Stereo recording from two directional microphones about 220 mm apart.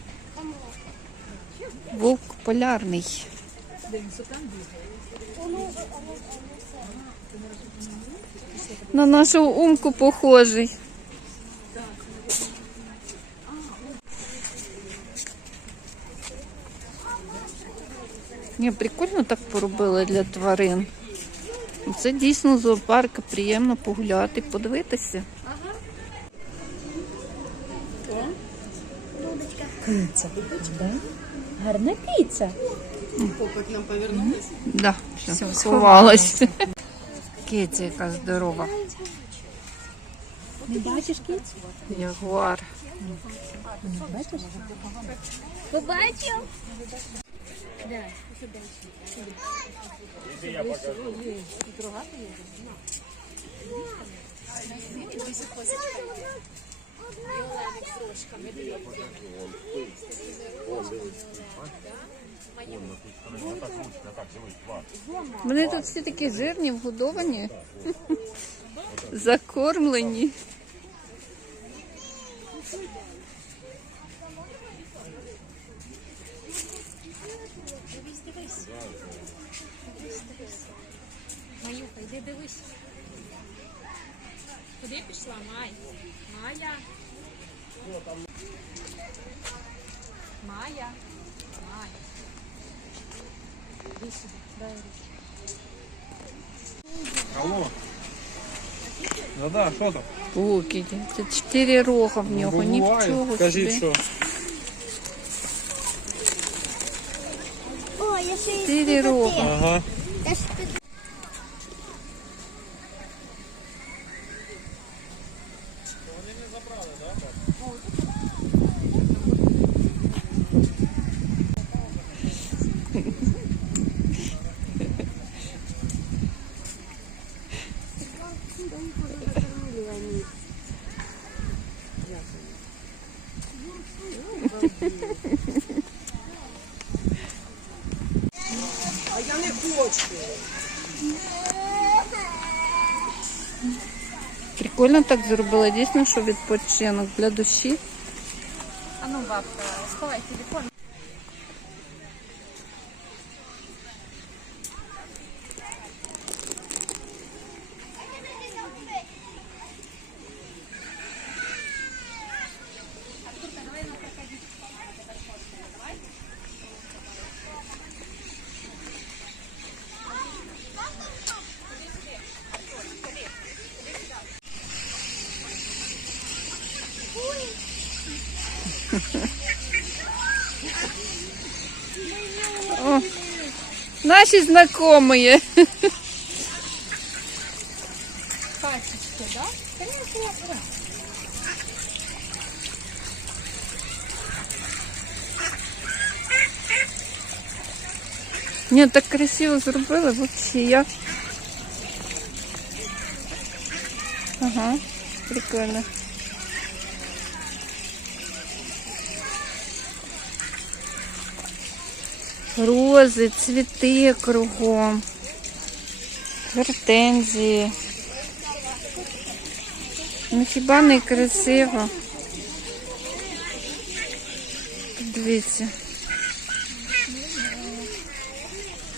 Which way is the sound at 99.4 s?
45° left (ahead or behind).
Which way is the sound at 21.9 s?
Centre (ahead or behind).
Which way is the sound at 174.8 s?
40° left (ahead or behind).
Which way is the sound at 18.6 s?
Centre (ahead or behind).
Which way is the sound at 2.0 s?
Centre (ahead or behind).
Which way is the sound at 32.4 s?
40° right (ahead or behind).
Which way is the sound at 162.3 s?
20° left (ahead or behind).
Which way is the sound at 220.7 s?
5° right (ahead or behind).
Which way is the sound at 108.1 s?
30° left (ahead or behind).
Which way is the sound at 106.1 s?
15° left (ahead or behind).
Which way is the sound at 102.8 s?
50° left (ahead or behind).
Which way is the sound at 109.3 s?
25° left (ahead or behind).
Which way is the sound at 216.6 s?
Centre (ahead or behind).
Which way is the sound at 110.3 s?
40° left (ahead or behind).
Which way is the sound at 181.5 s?
55° left (ahead or behind).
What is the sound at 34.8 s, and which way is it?
A woman's voice, 5° left (ahead or behind).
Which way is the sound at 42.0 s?
5° left (ahead or behind).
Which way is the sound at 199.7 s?
10° right (ahead or behind).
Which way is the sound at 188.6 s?
25° right (ahead or behind).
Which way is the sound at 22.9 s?
Centre (ahead or behind).